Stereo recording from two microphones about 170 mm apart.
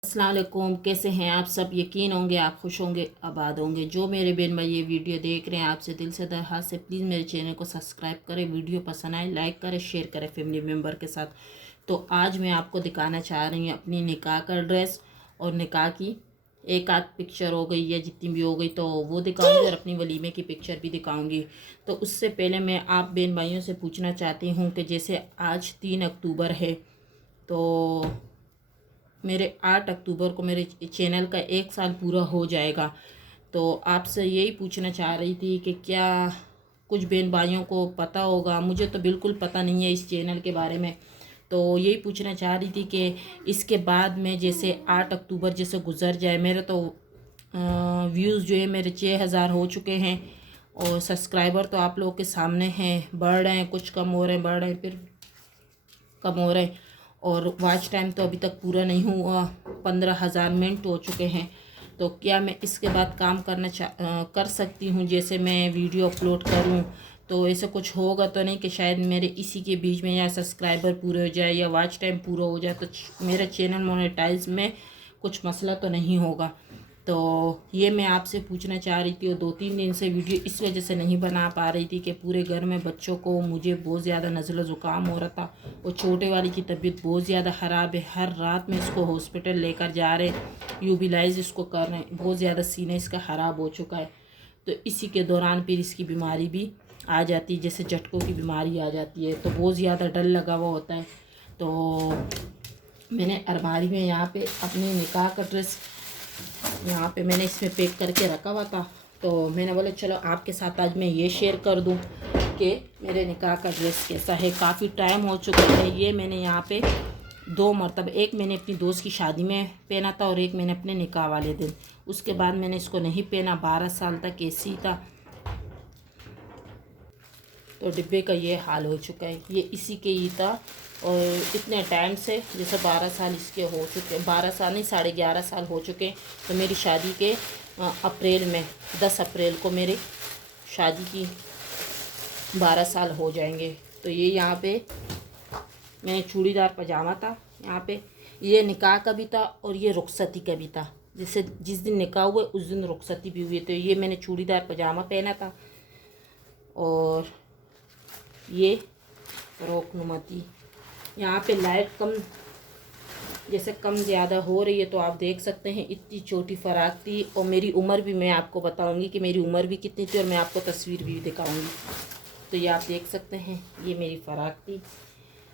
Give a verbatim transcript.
अस्सलाम वालेकुम, कैसे हैं आप सब। यकीन होंगे आप खुश होंगे, आबाद होंगे। जो मेरे बहन भाई ये वीडियो देख रहे हैं, आपसे दिल से दरख्वास्त से प्लीज़ मेरे चैनल को सब्सक्राइब करें, वीडियो पसंद आए लाइक करें, शेयर करें फैमिली मेम्बर के साथ। तो आज मैं आपको दिखाना चाह रही हूँ अपनी निकाह का ड्रेस और निकाह की एक आध पिक्चर हो गई या जितनी भी हो गई तो वो दिखाऊंगी और अपनी वलीमे की पिक्चर भी दिखाऊंगी। तो उससे पहले मैं आप बहन भाइयों से पूछना चाहती हूँ कि जैसे आज तीन अक्टूबर है तो मेरे आठ अक्टूबर को मेरे चैनल का एक साल पूरा हो जाएगा। तो आपसे यही पूछना चाह रही थी कि क्या कुछ बहन भाइयों को पता होगा, मुझे तो बिल्कुल पता नहीं है इस चैनल के बारे में। तो यही पूछना चाह रही थी कि इसके बाद में जैसे आठ अक्टूबर जैसे गुज़र जाए, मेरे तो व्यूज़ जो है मेरे छः हज़ार हो चुके हैं और सब्सक्राइबर तो आप लोगों के सामने हैं, बढ़ रहे हैं, कुछ कम हो रहे हैं, बढ़ रहे हैं, फिर कम हो रहे हैं। और वॉच टाइम तो अभी तक पूरा नहीं हुआ, पंद्रह हज़ार मिनट हो चुके हैं। तो क्या मैं इसके बाद काम करना चाह कर सकती हूँ, जैसे मैं वीडियो अपलोड करूँ तो ऐसा कुछ होगा तो नहीं कि शायद मेरे इसी के बीच में या सब्सक्राइबर पूरे हो जाए या वॉच टाइम पूरा हो जाए तो मेरा चैनल मोनेटाइज में कुछ मसला तो नहीं होगा। तो ये मैं आपसे पूछना चाह रही थी और दो तीन दिन से वीडियो इस वजह से नहीं बना पा रही थी कि पूरे घर में बच्चों को मुझे बहुत ज़्यादा नज़ला ज़ुकाम हो रहा था और छोटे वाली की तबीयत बहुत ज़्यादा ख़राब है। हर रात में इसको हॉस्पिटल लेकर जा रहे, यूबिलाइज इसको कर रहे हैं, बहुत ज़्यादा सीना इसका ख़राब हो चुका है। तो इसी के दौरान फिर इसकी बीमारी भी आ जाती है, जैसे झटकों की बीमारी आ जाती है, तो बहुत ज़्यादा डर लगा हुआ होता है। तो मैंने अलमारी में यहाँ पे अपने निकाह का ड्रेस यहाँ पे मैंने इसमें पैक करके रखा हुआ था, तो मैंने बोला चलो आपके साथ आज मैं ये शेयर कर दूँ कि मेरे निकाह का ड्रेस कैसा है। काफ़ी टाइम हो चुका है, ये मैंने यहाँ पे दो मरतबा, एक मैंने अपनी दोस्त की शादी में पहना था और एक मैंने अपने निकाह वाले दिन, उसके बाद मैंने इसको नहीं पहना। बारह साल तक ऐसे ही था। तो डिब्बे का ये हाल हो चुका है, ये इसी के ही था और इतने टाइम से जैसे बारह साल इसके हो चुके, बारह साल नहीं साढ़े ग्यारह साल हो चुके। तो मेरी शादी के अप्रैल में दस अप्रैल को मेरी शादी की बारह साल हो जाएंगे। तो ये यहाँ पे मैंने चूड़ीदार पजामा था, यहाँ पे ये निकाह का भी था और ये रुखसती का भी था। जैसे जिस दिन निकाह हुए उस दिन रुखसती भी हुई। तो ये मैंने चूड़ीदार पजामा पहना था और ये रोकनुमा थी। यहाँ पे लाइट कम जैसे कम ज़्यादा हो रही है तो आप देख सकते हैं इतनी छोटी फ़राक थी और मेरी उम्र भी मैं आपको बताऊंगी कि मेरी उम्र भी कितनी थी और मैं आपको तस्वीर भी दिखाऊंगी। तो ये आप देख सकते हैं ये मेरी फ़राक थी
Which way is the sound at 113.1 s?
45° right (ahead or behind).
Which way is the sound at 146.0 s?
35° right (ahead or behind).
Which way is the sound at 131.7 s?
45° right (ahead or behind).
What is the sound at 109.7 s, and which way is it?
Speech, 45° right (ahead or behind).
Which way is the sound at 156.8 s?
55° right (ahead or behind).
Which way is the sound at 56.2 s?
40° right (ahead or behind).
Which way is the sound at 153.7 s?
45° right (ahead or behind).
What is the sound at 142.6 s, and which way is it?
Speech, 50° right (ahead or behind).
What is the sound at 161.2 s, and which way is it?
Speech, 55° right (ahead or behind).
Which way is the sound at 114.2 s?
35° right (ahead or behind).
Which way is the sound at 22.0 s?
45° right (ahead or behind).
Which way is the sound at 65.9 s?
45° right (ahead or behind).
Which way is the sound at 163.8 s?
50° right (ahead or behind).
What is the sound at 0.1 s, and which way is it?
Speech, 50° right (ahead or behind).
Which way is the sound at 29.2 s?
45° right (ahead or behind).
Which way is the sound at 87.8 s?
45° right (ahead or behind).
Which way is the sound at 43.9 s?
45° right (ahead or behind).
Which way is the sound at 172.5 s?
50° right (ahead or behind).